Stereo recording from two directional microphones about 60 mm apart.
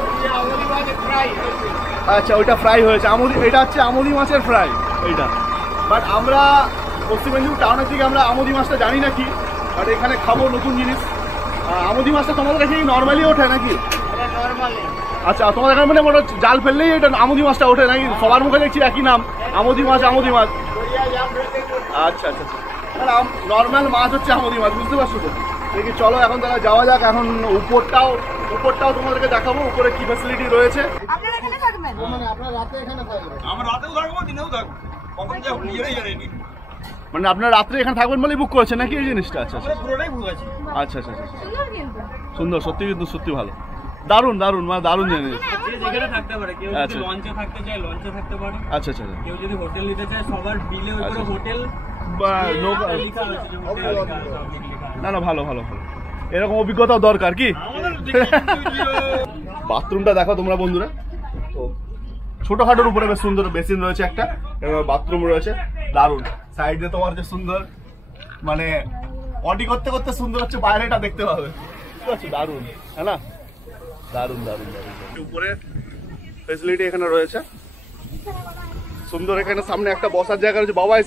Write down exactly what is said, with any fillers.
আচ্ছা ওইটা ফ্রাই হয়েছে, আমুদি, এটা হচ্ছে আমুদি মাছের ফ্রাই এইটা। বাট আমরা পশ্চিম মেদিনীপুর টাউনের থেকে আমরা আমুদি মাছটা জানি না কি, বাট এখানে খাবো নতুন জিনিস। আমুদি মাছটা তোমাদের এখানে নর্মালি ওঠে নাকি? আচ্ছা তোমাদের এখানে মানে মনে জাল ফেললেই এটা আমুদি মাছটা ওঠে নাকি? সবার মুখে দেখছি একই নাম, আমুদি মাছ আমুদি মাছ। আচ্ছা আচ্ছা নর্মাল মাছ হচ্ছে আমুদি মাছ, বুঝতে পারছো তো? দেখি চলো এখন তাহলে যাওয়া যাক। এখন উপরটাও উপরটাও তোমাদেরকে দেখাবো উপরে কি ফ্যাসিলিটি রয়েছে। মানে আপনারা রাত্রে এখানে থাকবেন বলেই বুক করেছেন নাকি এই জিনিসটা? আচ্ছা আচ্ছা আচ্ছা আচ্ছা সুন্দর, সত্যি কিন্তু সত্যি ভালো, দারুণ দারুণ মানে দারুণ জিনিস। আচ্ছা আচ্ছা আচ্ছা কেউ যদি হোটেল নিতে চায় সবার বিলে হোটেল না না ভালো ভালো ভালো, এরকম অভিজ্ঞতাও দরকার কি? বাথরুমটা দেখো তোমরা বন্ধুরা, ছোটখাটোর উপরে বেশ সুন্দর বেসিন রয়েছে একটা, বাথরুম রয়েছে দারুণ। সাইডে তোমার যে সুন্দর মানে পটি করতে করতে সুন্দর হচ্ছে বাইরেটা দেখতে পাবে, ঠিক আছে? দারুণ হ্যাঁ না, দারুণ দারুণ দারুণ। উপরে ফেসিলিটি এখানে রয়েছে সুন্দর, এখানে সামনে একটা বসার জায়গা রয়েছে। বাবা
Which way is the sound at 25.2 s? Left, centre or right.
Right.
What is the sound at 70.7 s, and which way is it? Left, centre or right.
A man's voice, centre.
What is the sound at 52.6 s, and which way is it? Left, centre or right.
Speech, left.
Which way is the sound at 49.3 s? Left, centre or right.
Left.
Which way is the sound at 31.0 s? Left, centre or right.
Left.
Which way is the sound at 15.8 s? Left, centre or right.
Centre.